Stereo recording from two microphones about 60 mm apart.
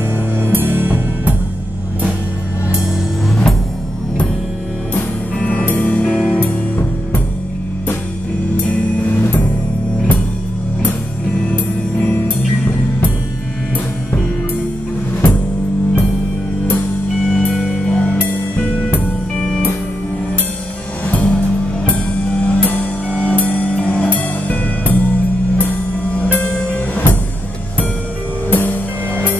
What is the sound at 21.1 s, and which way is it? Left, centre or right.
Music, centre.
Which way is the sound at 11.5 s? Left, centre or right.
Left.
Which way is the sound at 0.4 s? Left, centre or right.
Right.